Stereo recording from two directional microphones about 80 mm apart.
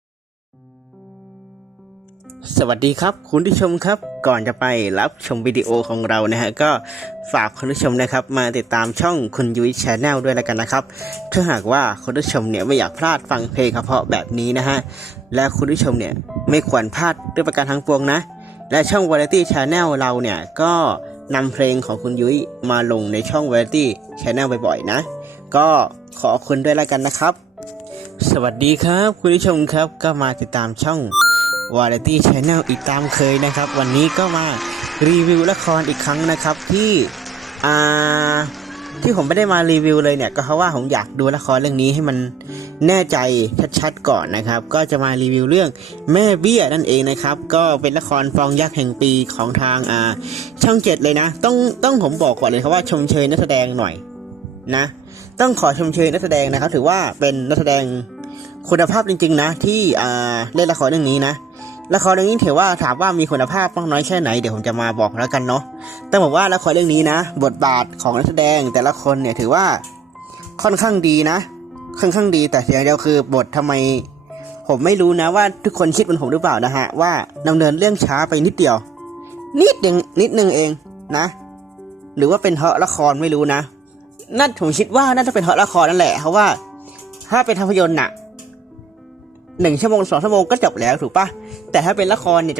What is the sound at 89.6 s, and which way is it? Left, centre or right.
Speech, centre.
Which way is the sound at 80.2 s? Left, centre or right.
Right.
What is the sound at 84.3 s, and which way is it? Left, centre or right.
A man's voice, centre.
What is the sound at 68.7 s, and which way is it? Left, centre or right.
Speech, right.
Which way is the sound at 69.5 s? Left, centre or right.
Right.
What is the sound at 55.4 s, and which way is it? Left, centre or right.
Speech, right.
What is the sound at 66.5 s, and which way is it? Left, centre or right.
Speech, right.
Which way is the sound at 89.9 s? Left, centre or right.
Centre.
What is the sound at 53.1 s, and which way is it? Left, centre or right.
Speech, right.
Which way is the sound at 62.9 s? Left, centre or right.
Right.